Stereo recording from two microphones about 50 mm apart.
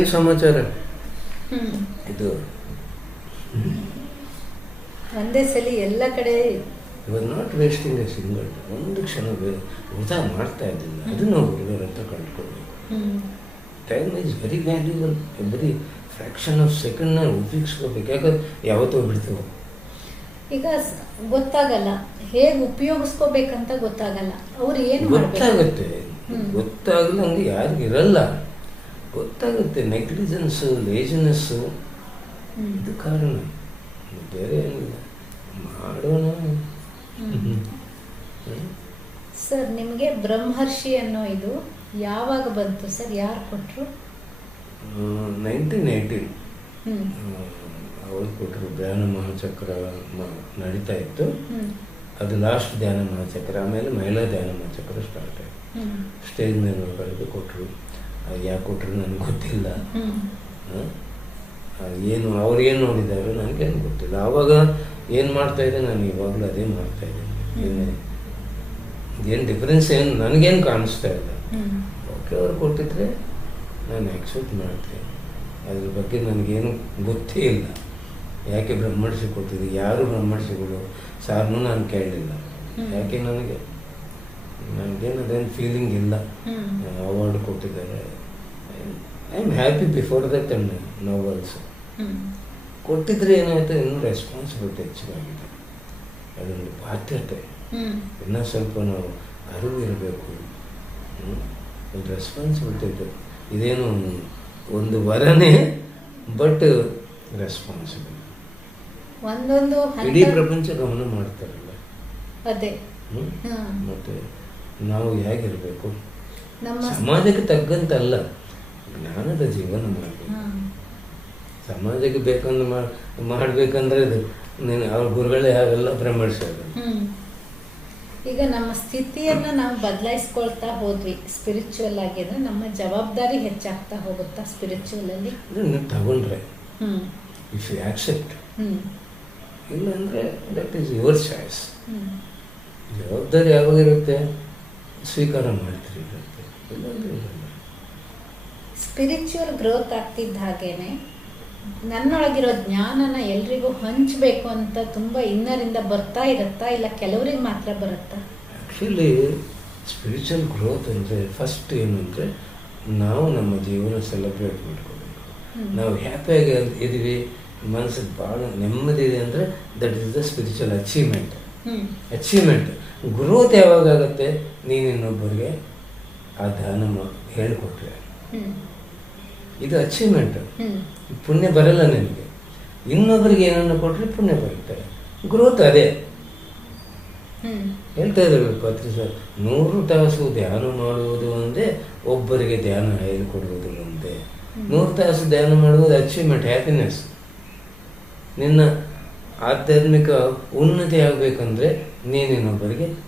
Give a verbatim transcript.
ಸಮಾಚಾರ ಇದು ಒಂದೇ ಸಲ ಎಲ್ಲ ಕಡೆ ಇವಾಗ ನಾಟ್ ವೇಸ್ಟಿಂಗ್ ಎ ಸಿಂಗಲ್ ಒಂದು ಕ್ಷಣ ವೃಥಾ ಮಾಡ್ತಾ ಇದ್ದಿಲ್ಲ ಅದನ್ನು ಹುಡುಗರ ಹತ್ರ ಕಂಡುಕೊಳ್ಬೇಕು. Time is very valuable. Every fraction of ಸೆಕೆಂಡ್ನ ಉಪಯೋಗಿಸ್ಕೋಬೇಕು. ಯಾಕಂದ್ರೆ ಯಾವತ್ತೋ ಬಿಡ್ತೇವೆ. ಈಗ ಗೊತ್ತಾಗಲ್ಲ ಹೇಗೆ ಉಪಯೋಗಿಸ್ಕೋಬೇಕಂತ ಗೊತ್ತಾಗಲ್ಲ. ಅವ್ರು ಏನು ಗೊತ್ತಾಗುತ್ತೆ ಗೊತ್ತಾಗಲಂಗೆ ಯಾರಿಗೂ ಇರಲ್ಲ. ಗೊತ್ತಾಗುತ್ತೆ. ನೆಗ್ಲಿಜೆನ್ಸು ಲೇಜಿನೆಸ್ಸು ಇದು ಕಾರಣ, ಬೇರೆ ಏನಿಲ್ಲ. ಮಾಡೋಣ. ಸರ್ ನಿಮಗೆ ಬ್ರಹ್ಮರ್ಷಿ ಅನ್ನೋ ಇದು ಯಾವಾಗ ಬಂತು ಸರ್? ಯಾರು ಕೊಟ್ಟರು? ನೈನ್ಟೀನ್ ಏಯ್ಟೀನ್ ಅವ್ರು ಕೊಟ್ಟರು. ಧ್ಯಾನ ಮಹಾಚಕ್ರ ನಡೀತಾ ಇತ್ತು. ಅದು ಲಾಸ್ಟ್ ಧ್ಯಾನ ಮಹಾಚಕ್ರ. ಆಮೇಲೆ ಮಹಿಳಾ ಧ್ಯಾನ ಮಹಾಚಕ್ರ ಸ್ಟಾರ್ಟ್ ಆಯಿತು. ಸ್ಟೇಜ್ ಮೇಲೆ ಕಳೆದು ಕೊಟ್ಟರು. ಅದು ಯಾಕೆ ಕೊಟ್ಟರು ನನಗೆ ಗೊತ್ತಿಲ್ಲ. ಏನು ಅವ್ರು ಏನು ನೋಡಿದಾರೋ ನನಗೇನು ಗೊತ್ತಿಲ್ಲ. ಆವಾಗ ಏನು ಮಾಡ್ತಾಯಿದ್ದೆ ನಾನು ಇವಾಗಲೂ ಅದೇ ಮಾಡ್ತಾಯಿದ್ದೆ. ಏನು ಏನು ಡಿಫ್ರೆನ್ಸ್ ಏನು ನನಗೇನು ಕಾಣಿಸ್ತಾ ಇಲ್ಲ. ಓಕೆ ಅವ್ರು ಕೊಟ್ಟಿದ್ರೆ ನಾನು ಆಕ್ಸೆಪ್ಟ್ ಮಾಡ್ತೇನೆ. ಅದ್ರ ಬಗ್ಗೆ ನನಗೇನು ಗೊತ್ತೇ ಇಲ್ಲ. ಯಾಕೆ ಬ್ರಹ್ಮರ್ಷಿ ಕೊಟ್ಟಿದ್ರು, ಯಾರು ಬ್ರಹ್ಮರ್ಷಿಗಳು ಸಾರ್ನು ನಾನು ಕೇಳಲಿಲ್ಲ. ಯಾಕೆ ನನಗೆ ನನಗೇನು ಅದೇನು ಫೀಲಿಂಗ್ ಇಲ್ಲ. ಅವಾರ್ಡ್ ಕೊಟ್ಟಿದ್ದಾರೆ. I am happy before that and now also. ಕೊಟ್ಟಿದ್ರೆ ಏನಾಯ್ತು, ಇನ್ನೂ ರೆಸ್ಪಾನ್ಸಿಬಿಲಿಟಿ ಹೆಚ್ಚಾಗಿದೆ. ಅದೊಂದು ಬಾಧ್ಯತೆ. ಇನ್ನೂ ಸ್ವಲ್ಪ ನಾವು ಅರಿವು ಇರಬೇಕು. ಒಂದು ರೆಸ್ಪಾನ್ಸಿಬಿಲಿಟಿ ಇದೆ. ಇದೇನು ಒಂದು ವರನೇ, ಬಟ್ ರೆಸ್ಪಾನ್ಸಿಬಲ್. ಒಂದೊಂದು ಇಡೀ ಪ್ರಪಂಚ ಗಮನ ಮಾಡ್ತಾರಲ್ಲ ಅದೇ. ಮತ್ತೆ ನಾವು ಹೇಗಿರಬೇಕು, ಸಮಾಜಕ್ಕೆ ತಕ್ಕಂತಲ್ಲ, ಜ್ಞಾನದ ಜೀವನ ಮಾಡಬೇಕು. ಸಮಾಜಕ್ಕೆ ಬೇಕಂದು ಮಾಡಬೇಕಂದ್ರೆ ಇದು ನೀನು ಅವ್ರ ಗುರುಗಳೇ ಯಾವೆಲ್ಲ ಬ್ರಹ್ಮರ್ಷಿಗಳು. ಈಗ ನಮ್ಮ ಸ್ಥಿತಿಯನ್ನ ನಾವು ಬದಲಾಯಿಸ್ಕೊಳ್ತಾ ಹೋದ್ವಿ ಸ್ಪಿರಿಚುವಲ್ ಆಗಿ ಅಂದ್ರೆ ನಮ್ಮ ಜವಾಬ್ದಾರಿ ಹೆಚ್ಚಾಗ್ತಾ ಹೋಗುತ್ತಾ ಸ್ಪಿರಿಚುವಲ್ ಅಲ್ಲಿ? ನೀವು ತಗೊಂಡ್ರೆ ಇಫ್ ಯು ಆಕ್ಸೆಪ್ಟ್, ಇಲ್ಲ ಅಂದ್ರೆ ದಟ್ ಈಸ್ ಯುವರ್ ಚಾಯ್ಸ್. ಜವಾಬ್ದಾರಿ ಯಾವಾಗ ಇರುತ್ತೆ, ಸ್ವೀಕಾರ ಮಾಡ್ತೀರಿ ಇರುತ್ತೆ. ಇಲ್ಲಾಂದ್ರೆ ಸ್ಪಿರಿಚುವಲ್ ಗ್ರೋತ್ ಆಗ್ತಿದ್ದ ಹಾಗೇನೆ ನನ್ನೊಳಗಿರೋ ಜ್ಞಾನನ ಎಲ್ರಿಗೂ ಹಂಚಬೇಕು ಅಂತ ತುಂಬ ಇನ್ನರಿಂದ ಬರ್ತಾ ಇರುತ್ತಾ, ಇಲ್ಲ ಕೆಲವರಿಗೆ ಮಾತ್ರ ಬರುತ್ತಾ? ಆ್ಯಕ್ಚುಲಿ ಸ್ಪಿರಿಚುವಲ್ ಗ್ರೋತ್ ಅಂದರೆ ಫಸ್ಟ್ ಏನು ಅಂದರೆ ನಾವು ನಮ್ಮ ಜೀವನ ಸೆಲೆಬ್ರೇಟ್ ಮಾಡ್ಕೋಬೇಕು. ನಾವು ಹ್ಯಾಪಿಯಾಗಿ ಇದ್ದೀವಿ, ಮನಸ್ಸಿಗೆ ಭಾಳ ನೆಮ್ಮದಿ ಇದೆ ಅಂದರೆ that is the spiritual achievement. Achievement growth ಯಾವಾಗ ಆಗುತ್ತೆ, ನೀನು ಇನ್ನೊಬ್ಬರಿಗೆ ಆ ಧ್ಯಾನ ಹೇಳಿಕೊಟ್ರೆ ಇದು ಅಚೀವ್ಮೆಂಟ್. ಪುಣ್ಯ ಬರಲ್ಲ ನಿನಗೆ. ಇನ್ನೊಬ್ಬರಿಗೆ ಏನನ್ನು ಕೊಟ್ಟರೆ ಪುಣ್ಯ ಬರುತ್ತೆ. ಗ್ರೋತ್ ಅದೇ ಹೇಳ್ತಾ ಇದ್ದಾರೆ ಪತ್ರಿ ಸರ್. ನೂರು ತಾಸು ಧ್ಯಾನ ಮಾಡುವುದು ಒಂದೇ, ಒಬ್ಬರಿಗೆ ಧ್ಯಾನ ಹೇಳಿಕೊಡುವುದು ಒಂದೇ. ನೂರು ತಾಸು ಧ್ಯಾನ ಮಾಡುವುದು ಅಚೀವ್ಮೆಂಟ್, ಹ್ಯಾಪಿನೆಸ್. ನಿನ್ನ ಆಧ್ಯಾತ್ಮಿಕ ಉನ್ನತಿ ಆಗಬೇಕಂದ್ರೆ ನೀನಿನ್ನೊಬ್ಬರಿಗೆ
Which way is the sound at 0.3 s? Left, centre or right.
Left.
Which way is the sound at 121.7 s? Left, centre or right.
Centre.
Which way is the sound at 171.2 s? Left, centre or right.
Centre.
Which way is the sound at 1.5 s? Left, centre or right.
Centre.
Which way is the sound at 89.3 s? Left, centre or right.
Centre.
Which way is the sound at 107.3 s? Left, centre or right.
Centre.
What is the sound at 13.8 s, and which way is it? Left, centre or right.
Speech, centre.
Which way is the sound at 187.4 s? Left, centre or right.
Right.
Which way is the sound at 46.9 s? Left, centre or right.
Right.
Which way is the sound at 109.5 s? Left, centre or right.
Centre.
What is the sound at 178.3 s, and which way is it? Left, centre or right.
Speech, right.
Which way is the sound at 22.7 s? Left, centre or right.
Centre.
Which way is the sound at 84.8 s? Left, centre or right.
Centre.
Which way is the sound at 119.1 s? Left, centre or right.
Centre.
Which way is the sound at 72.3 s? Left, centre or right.
Centre.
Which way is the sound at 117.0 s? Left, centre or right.
Centre.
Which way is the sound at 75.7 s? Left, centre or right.
Left.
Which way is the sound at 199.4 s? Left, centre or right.
Left.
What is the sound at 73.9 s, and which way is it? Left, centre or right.
Speech, centre.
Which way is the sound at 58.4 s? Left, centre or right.
Centre.